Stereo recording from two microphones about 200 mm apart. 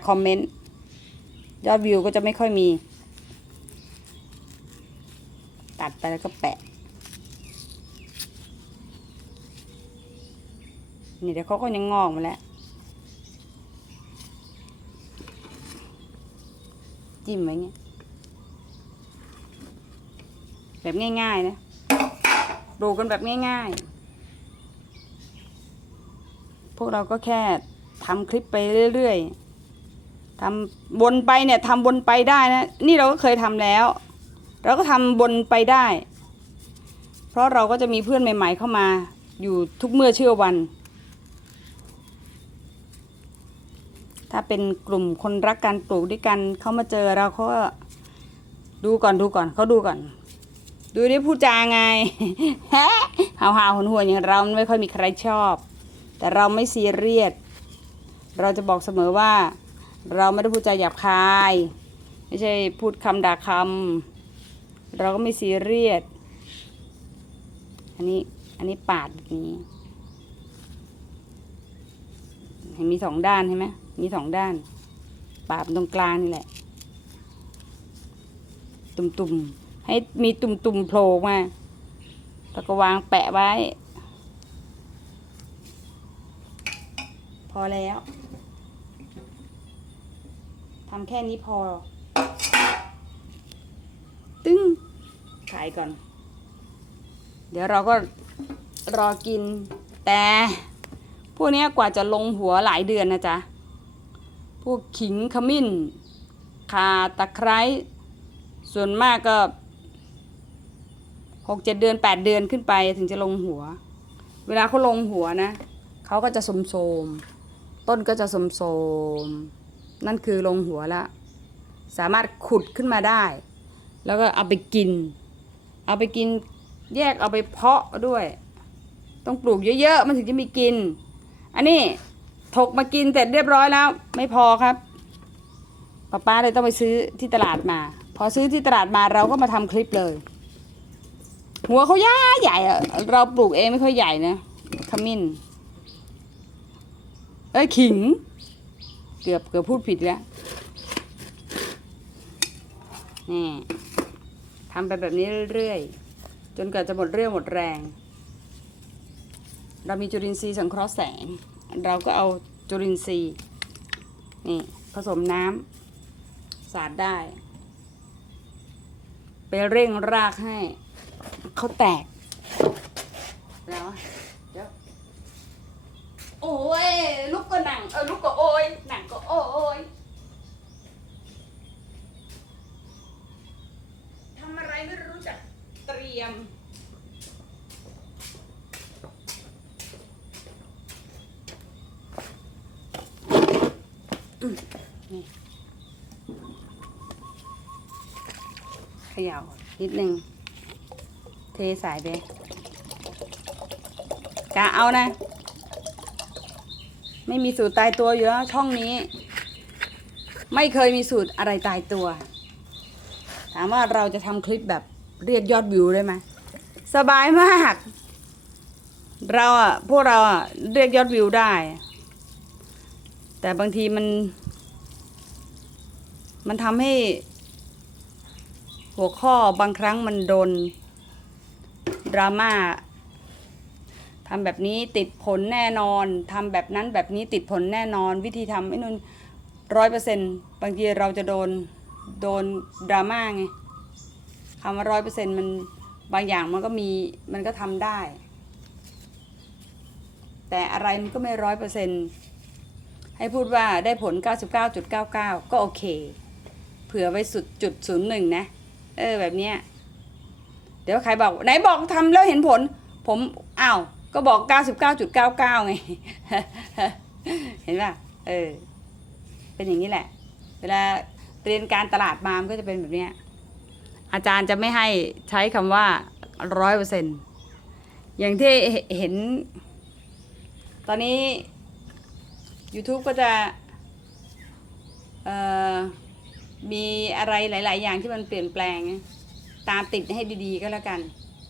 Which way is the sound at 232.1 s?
10° right (ahead or behind).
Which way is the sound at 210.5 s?
5° right (ahead or behind).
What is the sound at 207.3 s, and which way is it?
A woman's voice, 10° right (ahead or behind).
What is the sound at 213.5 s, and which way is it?
Speech, 20° right (ahead or behind).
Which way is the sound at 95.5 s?
35° right (ahead or behind).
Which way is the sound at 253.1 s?
Centre (ahead or behind).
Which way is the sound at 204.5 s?
5° right (ahead or behind).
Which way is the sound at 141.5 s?
20° left (ahead or behind).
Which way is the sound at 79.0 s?
10° left (ahead or behind).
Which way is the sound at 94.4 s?
Centre (ahead or behind).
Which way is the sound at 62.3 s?
5° left (ahead or behind).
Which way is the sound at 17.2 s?
15° left (ahead or behind).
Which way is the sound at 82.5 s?
10° left (ahead or behind).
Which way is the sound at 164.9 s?
10° right (ahead or behind).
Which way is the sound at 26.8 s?
10° left (ahead or behind).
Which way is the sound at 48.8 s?
5° left (ahead or behind).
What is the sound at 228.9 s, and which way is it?
A woman's voice, centre (ahead or behind).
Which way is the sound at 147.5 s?
20° left (ahead or behind).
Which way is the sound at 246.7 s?
5° right (ahead or behind).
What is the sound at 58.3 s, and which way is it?
A woman's voice, 15° left (ahead or behind).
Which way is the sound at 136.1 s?
15° left (ahead or behind).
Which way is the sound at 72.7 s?
5° left (ahead or behind).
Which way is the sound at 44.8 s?
10° left (ahead or behind).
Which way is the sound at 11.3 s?
5° left (ahead or behind).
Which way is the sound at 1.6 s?
15° left (ahead or behind).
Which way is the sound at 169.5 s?
10° right (ahead or behind).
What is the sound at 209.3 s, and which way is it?
Bird, 50° right (ahead or behind).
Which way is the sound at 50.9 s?
Centre (ahead or behind).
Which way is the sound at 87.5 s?
35° right (ahead or behind).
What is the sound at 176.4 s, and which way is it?
A woman's voice, 25° right (ahead or behind).